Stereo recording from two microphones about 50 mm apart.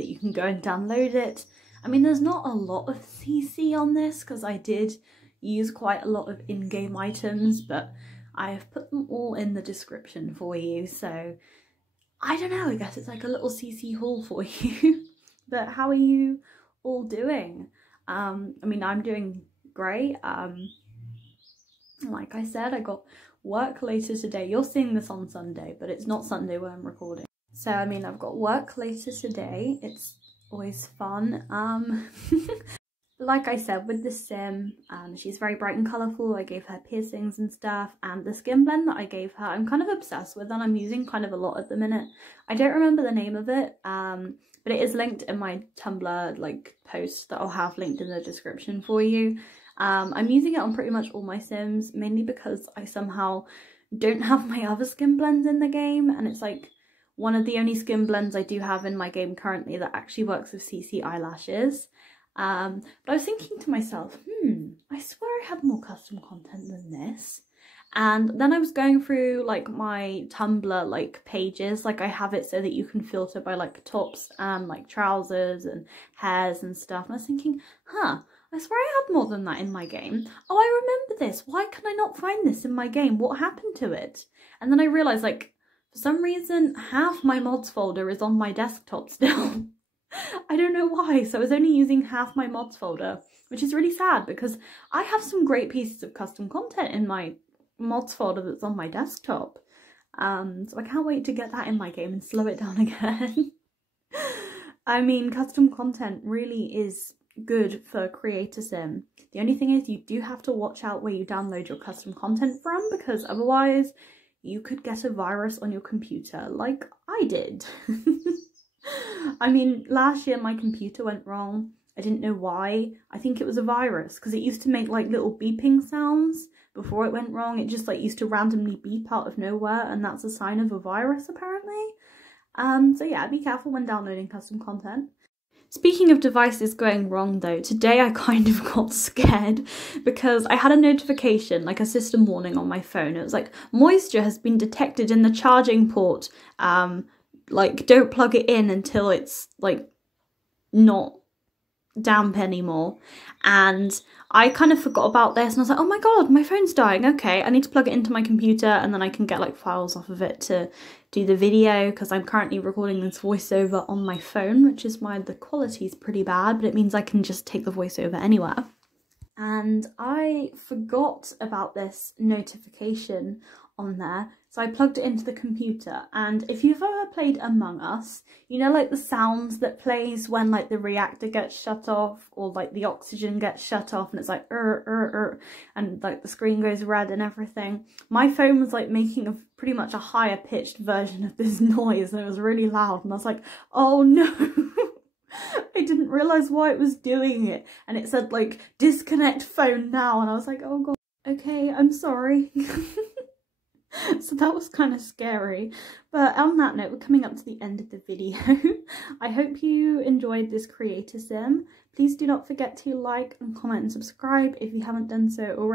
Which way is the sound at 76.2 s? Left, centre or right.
Right.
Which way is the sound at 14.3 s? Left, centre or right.
Right.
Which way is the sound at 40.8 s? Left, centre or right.
Right.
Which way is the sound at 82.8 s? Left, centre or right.
Right.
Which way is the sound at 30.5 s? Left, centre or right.
Right.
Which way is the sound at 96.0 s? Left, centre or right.
Centre.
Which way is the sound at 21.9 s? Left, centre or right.
Right.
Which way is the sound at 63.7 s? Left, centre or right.
Right.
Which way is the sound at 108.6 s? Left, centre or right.
Right.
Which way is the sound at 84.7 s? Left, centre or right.
Centre.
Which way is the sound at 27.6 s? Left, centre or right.
Right.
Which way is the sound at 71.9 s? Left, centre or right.
Right.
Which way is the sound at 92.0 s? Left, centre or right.
Right.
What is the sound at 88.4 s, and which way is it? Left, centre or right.
A woman's voice, right.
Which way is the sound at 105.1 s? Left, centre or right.
Right.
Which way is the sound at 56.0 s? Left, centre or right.
Right.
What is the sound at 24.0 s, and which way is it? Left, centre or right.
Speech, right.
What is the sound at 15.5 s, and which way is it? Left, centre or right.
A woman's voice, right.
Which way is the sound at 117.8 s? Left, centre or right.
Right.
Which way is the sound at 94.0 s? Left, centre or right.
Right.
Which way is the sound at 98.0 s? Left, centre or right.
Right.